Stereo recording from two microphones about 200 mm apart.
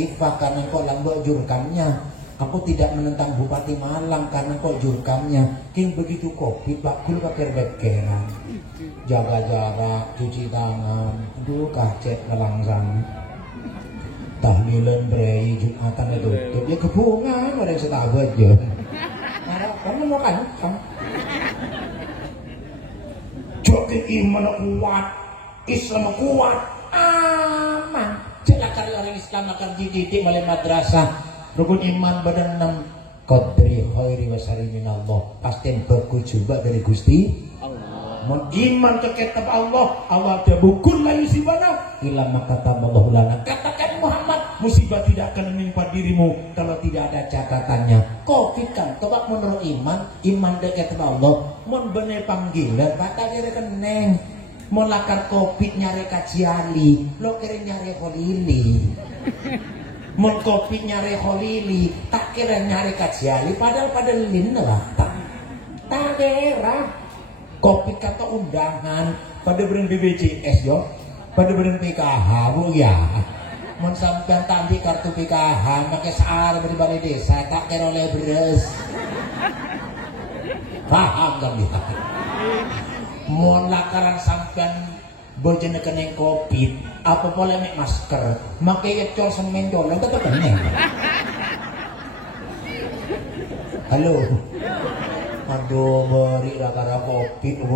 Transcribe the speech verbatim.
karena kok langgok jurkamnya. Aku tidak menentang Bupati Malang karena kok jurkamnya. King begitu Covid Pak Kul pakai bekeran, jaga jarak, cuci tangan, aduh kacet kelangsang. Tahlilan brei Jumatan itu tutup ya kebungan ada yang setabat ya. Nah, kamu mau kan? Jadi iman kuat, Islam kuat, aman. Celaka orang Islam akan dididik oleh madrasah. Rukun iman badan enam qadri khairi wa syarri minallah. Pasti baku coba dari Gusti Allah. Mun iman ke kitab Allah, Allah ada bukul la yusibana illa ma kataballahu lana. Katakan Muhammad, musibah tidak akan menimpa dirimu kalau tidak ada catatannya. Covid kan tobak menurut iman, iman ke kitab Allah. Mun bener panggilan kata kira keneng. Mun lakar Covid nyari kaciali, lo kira nyari kolili. Mun Kopi nyari holili, tak kira nyari kaciali, padahal pada lin lah, tak, tak kira. Kopi kata undangan, pada beren B B J S yo, pada beren P K H bu ya. Mun sampean tadi kartu P K H, pakai saar dari balai desa, tak kira oleh beres. Paham kan dia? Mun lakaran sampean bojone keneng Covid, apa boleh mek masker, makai ecor semen dolong tetap keneng. Halo, aduh beri rakara Covid.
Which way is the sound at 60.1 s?
50° left (ahead or behind).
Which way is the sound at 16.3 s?
45° left (ahead or behind).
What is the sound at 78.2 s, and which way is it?
A man's voice, 50° left (ahead or behind).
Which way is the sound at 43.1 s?
50° left (ahead or behind).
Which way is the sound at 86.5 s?
50° left (ahead or behind).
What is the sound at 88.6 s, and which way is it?
A man's voice, 50° left (ahead or behind).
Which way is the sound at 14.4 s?
50° left (ahead or behind).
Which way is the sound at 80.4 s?
50° left (ahead or behind).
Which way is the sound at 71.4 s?
50° left (ahead or behind).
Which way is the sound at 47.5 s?
50° left (ahead or behind).